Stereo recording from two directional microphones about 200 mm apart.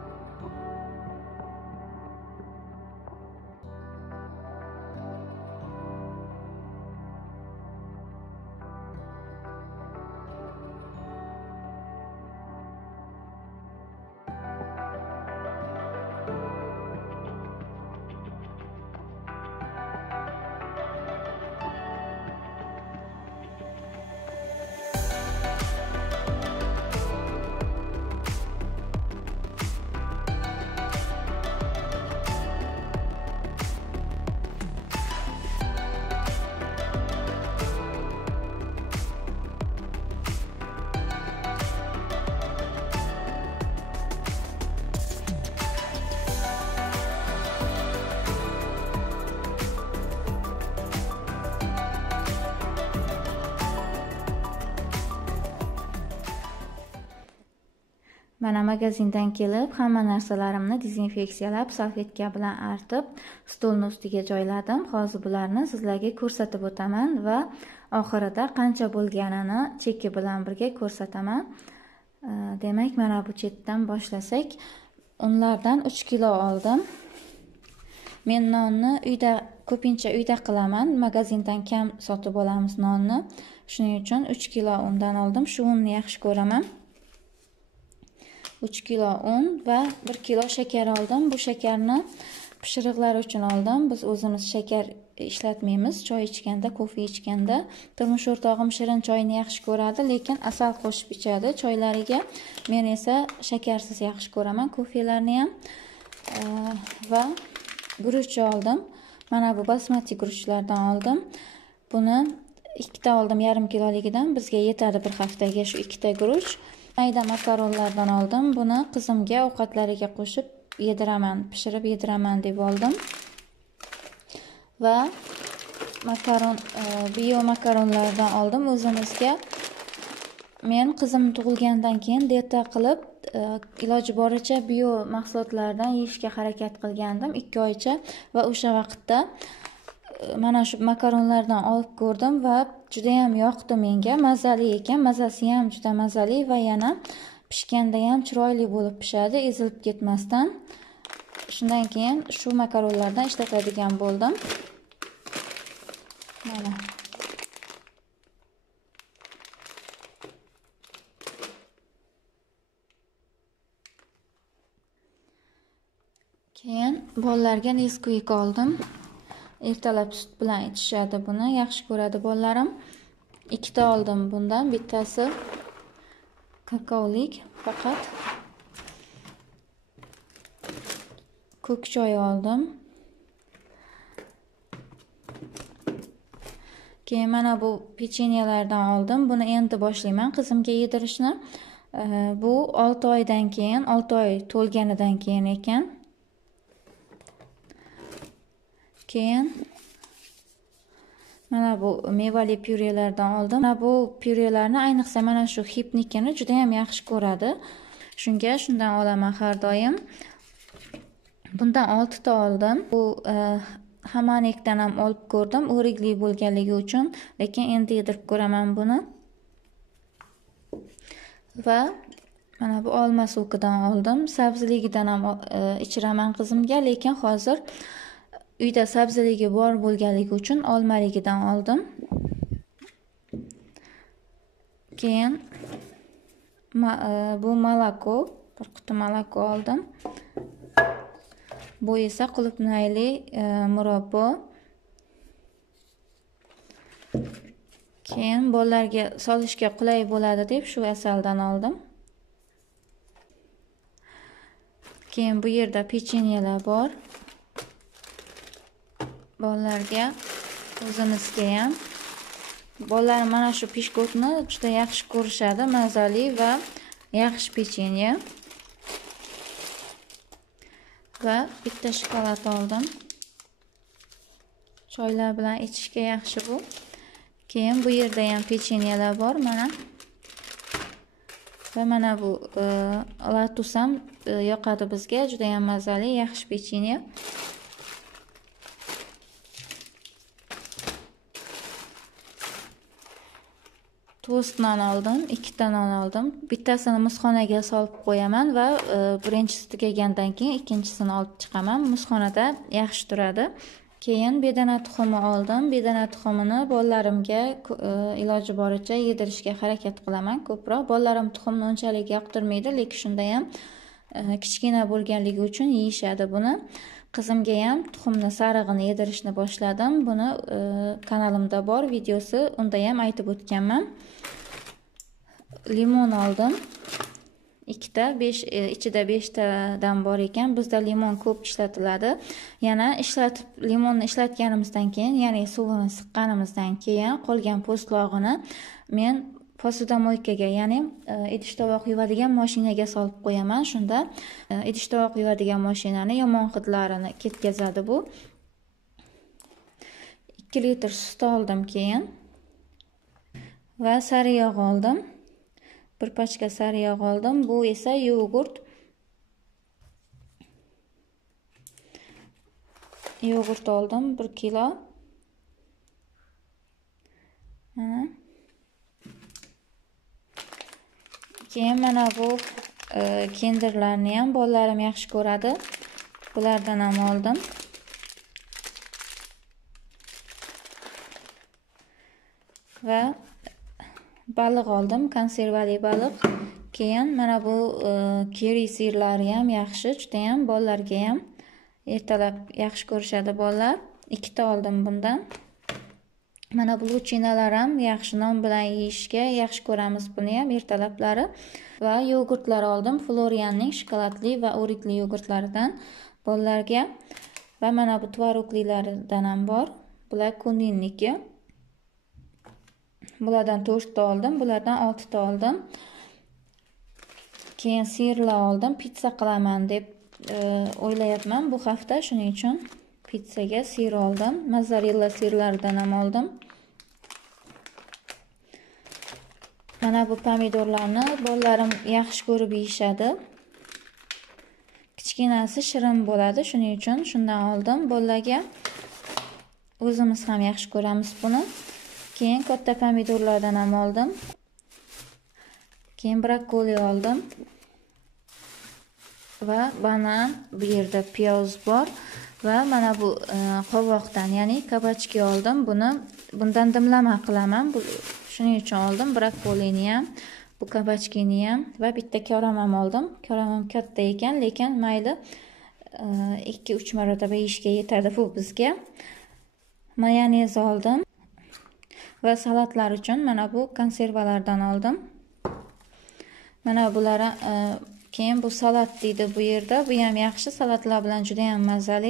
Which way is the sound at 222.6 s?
40° right (ahead or behind).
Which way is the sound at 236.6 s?
35° right (ahead or behind).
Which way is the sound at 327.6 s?
35° right (ahead or behind).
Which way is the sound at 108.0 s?
30° right (ahead or behind).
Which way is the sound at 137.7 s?
25° right (ahead or behind).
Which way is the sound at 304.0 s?
25° right (ahead or behind).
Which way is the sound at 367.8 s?
40° right (ahead or behind).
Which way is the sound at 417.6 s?
30° right (ahead or behind).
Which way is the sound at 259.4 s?
40° right (ahead or behind).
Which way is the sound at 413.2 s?
35° right (ahead or behind).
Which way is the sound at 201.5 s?
30° right (ahead or behind).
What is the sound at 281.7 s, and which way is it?
Speech, 35° right (ahead or behind).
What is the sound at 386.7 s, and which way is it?
A woman's voice, 40° right (ahead or behind).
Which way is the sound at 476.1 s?
35° right (ahead or behind).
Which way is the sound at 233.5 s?
40° right (ahead or behind).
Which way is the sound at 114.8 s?
30° right (ahead or behind).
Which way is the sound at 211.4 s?
40° right (ahead or behind).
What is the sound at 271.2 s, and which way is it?
Speech, 35° right (ahead or behind).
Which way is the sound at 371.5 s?
35° right (ahead or behind).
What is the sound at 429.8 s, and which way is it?
A woman's voice, 35° right (ahead or behind).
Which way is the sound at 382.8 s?
40° right (ahead or behind).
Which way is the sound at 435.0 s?
35° right (ahead or behind).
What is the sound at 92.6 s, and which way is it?
Speech, 25° right (ahead or behind).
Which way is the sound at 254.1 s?
40° right (ahead or behind).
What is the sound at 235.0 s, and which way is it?
Speech, 40° right (ahead or behind).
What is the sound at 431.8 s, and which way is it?
A woman's voice, 30° right (ahead or behind).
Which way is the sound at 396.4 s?
35° right (ahead or behind).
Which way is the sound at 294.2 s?
30° right (ahead or behind).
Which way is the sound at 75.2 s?
30° right (ahead or behind).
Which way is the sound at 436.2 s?
40° right (ahead or behind).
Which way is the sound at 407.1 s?
30° right (ahead or behind).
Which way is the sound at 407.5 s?
35° right (ahead or behind).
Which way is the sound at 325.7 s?
30° right (ahead or behind).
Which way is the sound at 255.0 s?
35° right (ahead or behind).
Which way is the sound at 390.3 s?
35° right (ahead or behind).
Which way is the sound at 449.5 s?
35° right (ahead or behind).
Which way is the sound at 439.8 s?
40° right (ahead or behind).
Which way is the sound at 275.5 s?
40° right (ahead or behind).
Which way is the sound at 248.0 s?
40° right (ahead or behind).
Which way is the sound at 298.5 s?
35° right (ahead or behind).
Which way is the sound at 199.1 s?
35° right (ahead or behind).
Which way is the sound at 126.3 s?
15° right (ahead or behind).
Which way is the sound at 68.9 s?
10° right (ahead or behind).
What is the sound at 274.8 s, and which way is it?
Speech, 25° right (ahead or behind).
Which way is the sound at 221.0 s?
40° right (ahead or behind).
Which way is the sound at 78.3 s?
30° right (ahead or behind).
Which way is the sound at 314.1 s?
30° right (ahead or behind).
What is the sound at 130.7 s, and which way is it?
A woman's voice, 30° right (ahead or behind).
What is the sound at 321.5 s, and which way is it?
Speech, 30° right (ahead or behind).